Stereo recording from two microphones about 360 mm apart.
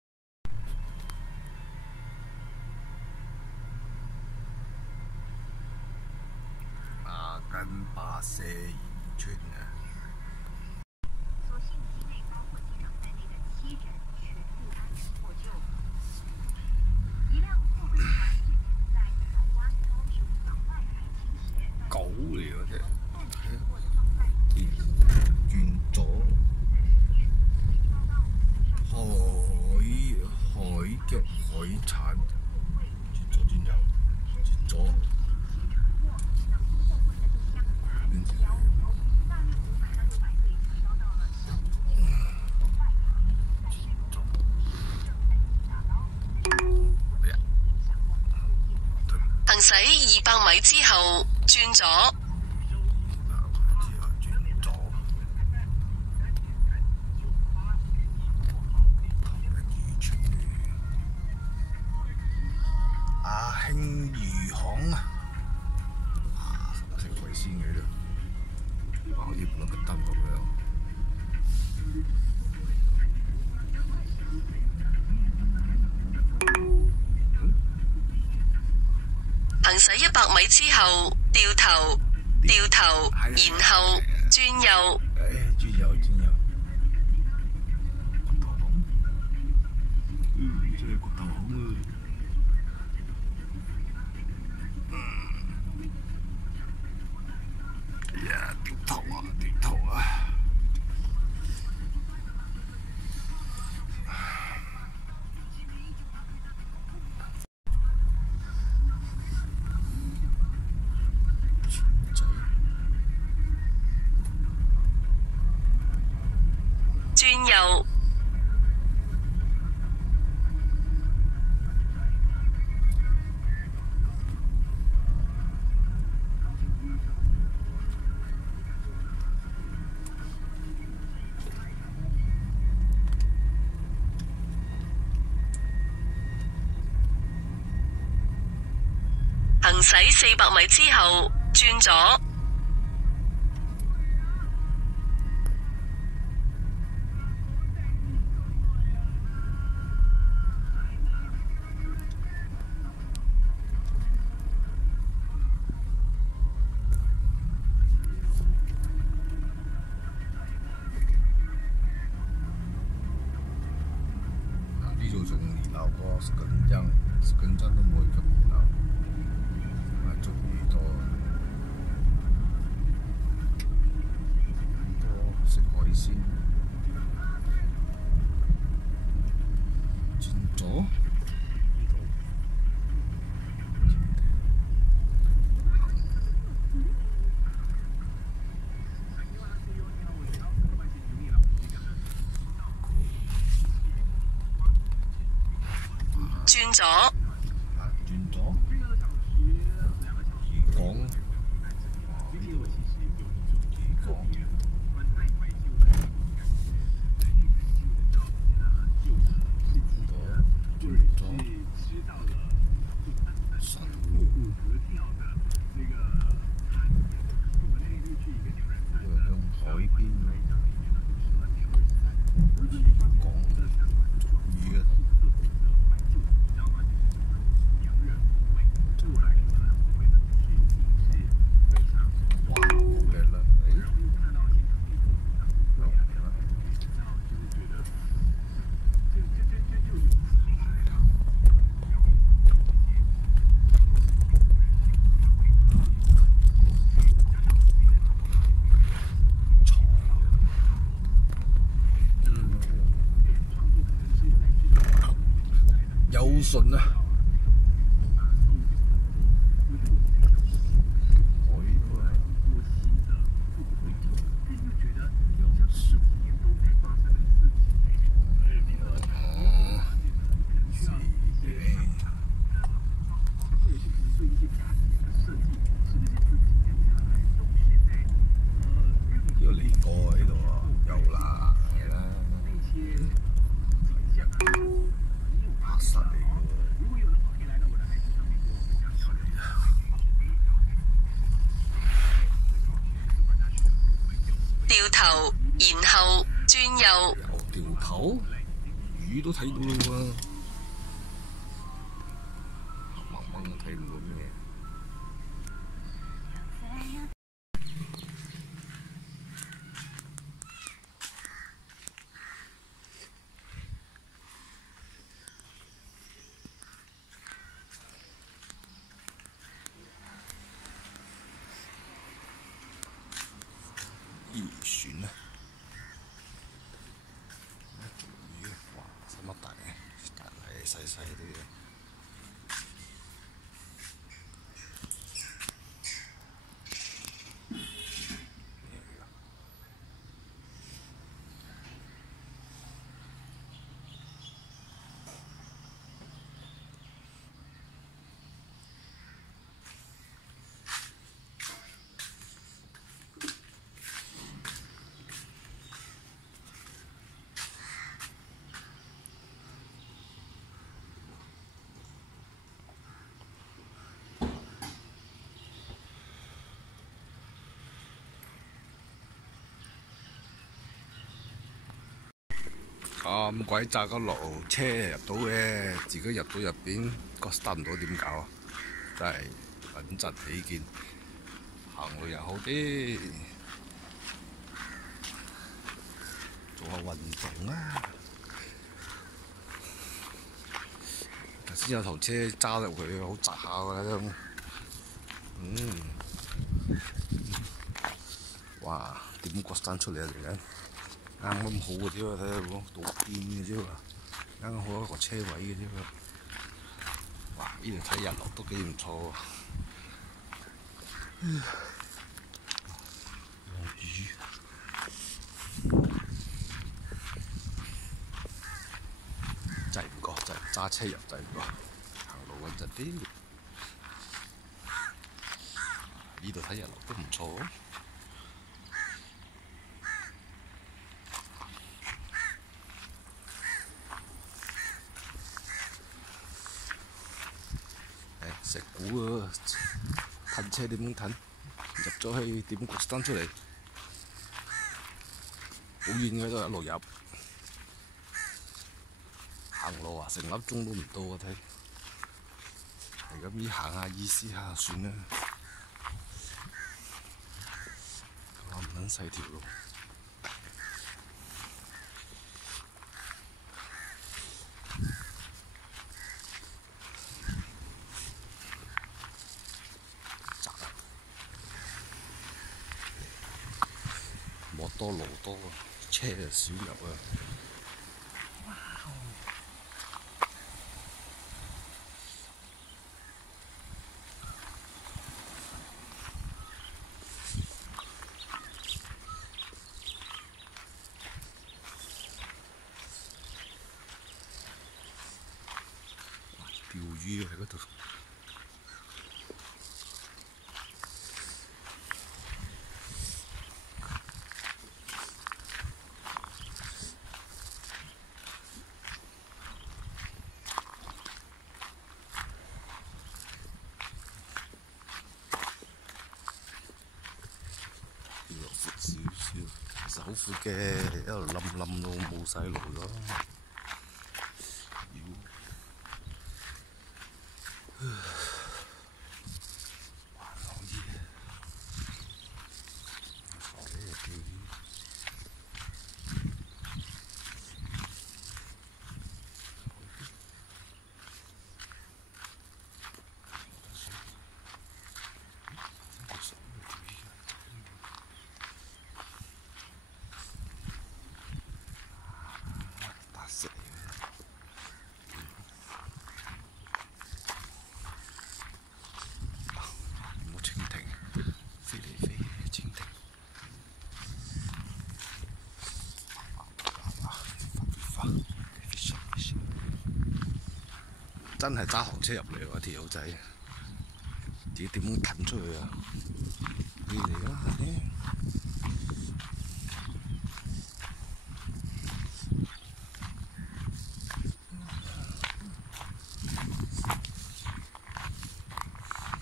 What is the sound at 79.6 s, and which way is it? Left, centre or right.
A woman's voice, right.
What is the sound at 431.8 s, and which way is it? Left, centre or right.
Crow, centre.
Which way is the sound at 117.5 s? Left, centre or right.
Right.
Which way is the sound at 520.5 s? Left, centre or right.
Centre.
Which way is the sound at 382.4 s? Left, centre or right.
Centre.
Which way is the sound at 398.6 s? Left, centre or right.
Centre.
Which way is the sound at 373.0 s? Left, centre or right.
Centre.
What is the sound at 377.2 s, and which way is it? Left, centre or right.
Speech, centre.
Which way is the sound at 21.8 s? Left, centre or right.
Centre.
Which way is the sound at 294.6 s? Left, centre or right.
Right.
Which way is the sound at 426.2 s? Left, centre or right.
Centre.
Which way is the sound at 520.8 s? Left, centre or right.
Centre.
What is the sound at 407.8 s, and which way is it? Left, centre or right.
Speech, centre.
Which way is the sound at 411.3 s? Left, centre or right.
Centre.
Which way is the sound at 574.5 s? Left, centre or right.
Centre.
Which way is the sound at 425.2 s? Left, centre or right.
Centre.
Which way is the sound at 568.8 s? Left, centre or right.
Centre.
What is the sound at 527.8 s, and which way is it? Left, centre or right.
Wheeze, centre.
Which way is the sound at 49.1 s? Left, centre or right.
Right.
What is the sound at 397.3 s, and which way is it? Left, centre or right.
Walk, centre.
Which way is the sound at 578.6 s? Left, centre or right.
Centre.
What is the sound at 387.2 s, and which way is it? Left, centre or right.
Speech, centre.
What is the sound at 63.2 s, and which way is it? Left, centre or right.
Music, centre.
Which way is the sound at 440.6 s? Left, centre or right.
Centre.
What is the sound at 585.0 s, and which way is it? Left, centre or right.
Walk, centre.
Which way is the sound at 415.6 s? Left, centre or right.
Left.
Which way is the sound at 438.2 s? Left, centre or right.
Centre.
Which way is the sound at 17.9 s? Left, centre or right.
Centre.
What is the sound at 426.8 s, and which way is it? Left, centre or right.
Speech, centre.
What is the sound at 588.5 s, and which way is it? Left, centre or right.
Walk, centre.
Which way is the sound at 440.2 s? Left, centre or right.
Centre.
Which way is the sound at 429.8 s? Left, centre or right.
Centre.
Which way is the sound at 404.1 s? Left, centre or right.
Centre.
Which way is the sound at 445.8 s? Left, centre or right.
Centre.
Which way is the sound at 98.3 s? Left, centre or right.
Centre.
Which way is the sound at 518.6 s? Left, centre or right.
Centre.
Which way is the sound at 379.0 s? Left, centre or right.
Centre.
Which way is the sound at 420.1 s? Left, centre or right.
Centre.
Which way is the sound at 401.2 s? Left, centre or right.
Centre.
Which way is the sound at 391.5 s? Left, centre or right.
Centre.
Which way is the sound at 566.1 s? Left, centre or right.
Centre.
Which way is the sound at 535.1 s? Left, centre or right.
Centre.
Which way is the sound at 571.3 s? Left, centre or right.
Centre.